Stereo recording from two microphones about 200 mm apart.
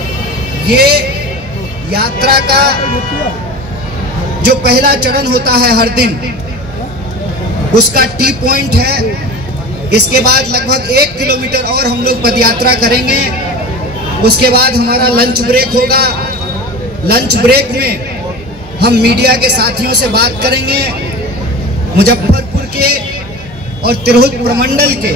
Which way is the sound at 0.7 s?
50° right (ahead or behind).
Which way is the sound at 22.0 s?
55° right (ahead or behind).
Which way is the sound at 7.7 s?
50° right (ahead or behind).